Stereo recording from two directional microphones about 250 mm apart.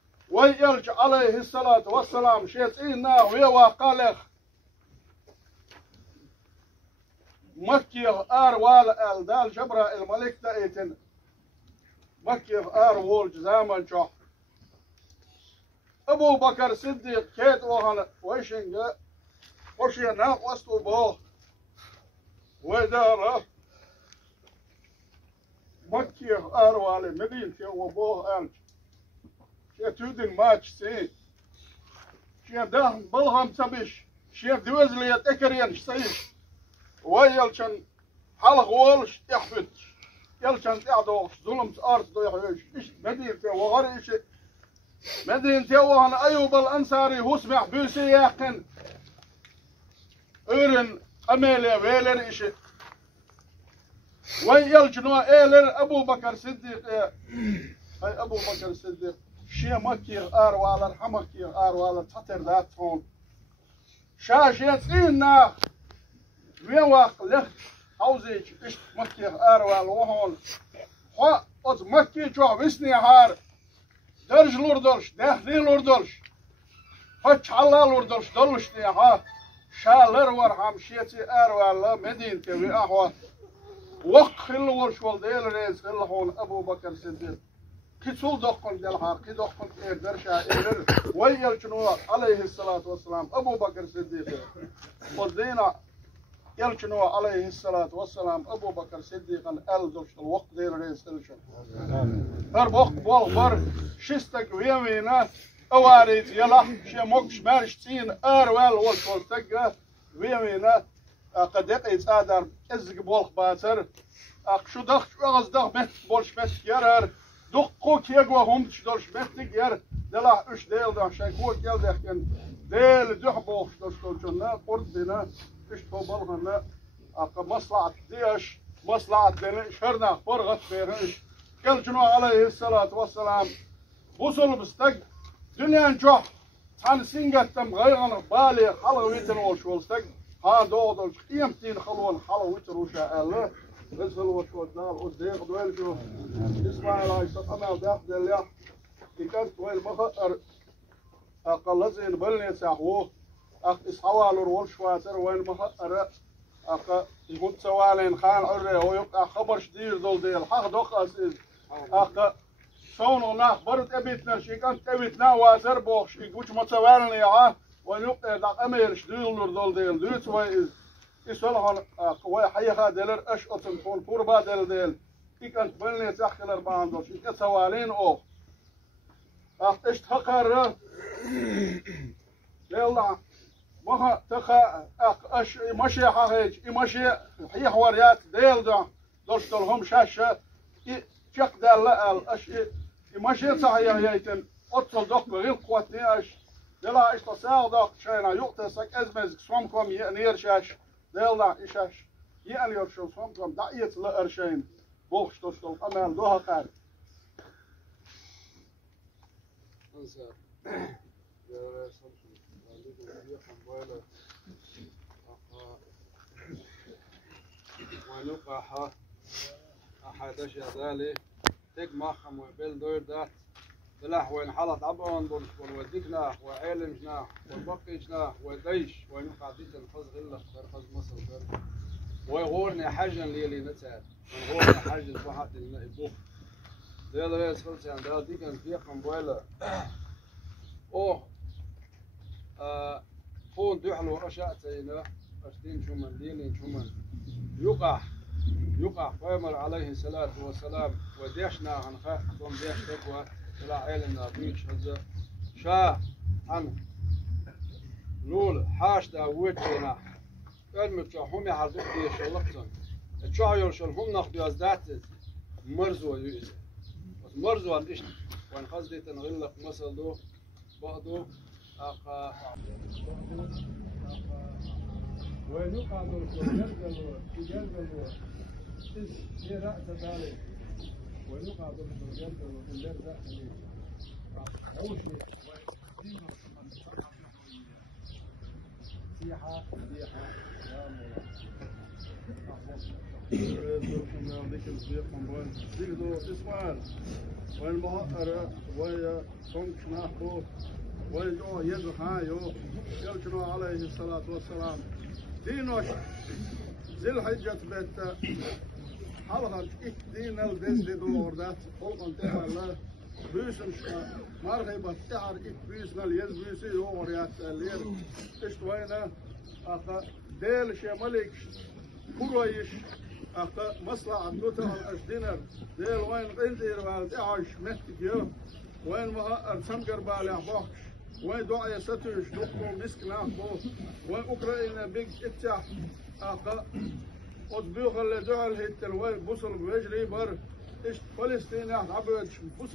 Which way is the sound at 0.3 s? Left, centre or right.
Centre.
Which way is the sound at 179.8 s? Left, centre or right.
Centre.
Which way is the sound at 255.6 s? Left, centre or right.
Centre.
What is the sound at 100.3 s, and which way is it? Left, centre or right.
A man's voice, centre.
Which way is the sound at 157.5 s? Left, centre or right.
Centre.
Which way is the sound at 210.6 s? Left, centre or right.
Left.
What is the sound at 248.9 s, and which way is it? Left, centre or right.
A man's voice, centre.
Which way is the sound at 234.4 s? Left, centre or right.
Centre.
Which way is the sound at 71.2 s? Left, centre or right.
Centre.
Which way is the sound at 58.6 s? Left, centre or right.
Centre.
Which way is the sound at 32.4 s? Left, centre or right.
Centre.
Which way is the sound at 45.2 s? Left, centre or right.
Centre.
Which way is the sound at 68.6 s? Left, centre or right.
Centre.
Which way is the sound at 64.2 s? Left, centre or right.
Centre.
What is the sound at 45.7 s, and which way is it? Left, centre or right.
A man's voice, centre.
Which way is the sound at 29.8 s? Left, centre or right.
Centre.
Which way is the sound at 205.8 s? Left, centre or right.
Centre.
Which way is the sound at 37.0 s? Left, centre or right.
Centre.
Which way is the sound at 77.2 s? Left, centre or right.
Centre.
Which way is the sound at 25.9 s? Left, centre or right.
Centre.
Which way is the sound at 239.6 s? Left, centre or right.
Centre.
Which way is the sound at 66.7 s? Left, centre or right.
Centre.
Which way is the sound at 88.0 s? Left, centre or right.
Centre.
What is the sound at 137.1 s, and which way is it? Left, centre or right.
Speech, centre.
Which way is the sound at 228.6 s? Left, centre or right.
Centre.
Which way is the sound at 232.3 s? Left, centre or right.
Centre.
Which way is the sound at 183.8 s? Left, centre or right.
Centre.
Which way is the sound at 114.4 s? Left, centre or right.
Centre.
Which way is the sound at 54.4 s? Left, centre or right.
Centre.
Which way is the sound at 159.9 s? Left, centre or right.
Centre.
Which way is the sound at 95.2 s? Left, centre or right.
Centre.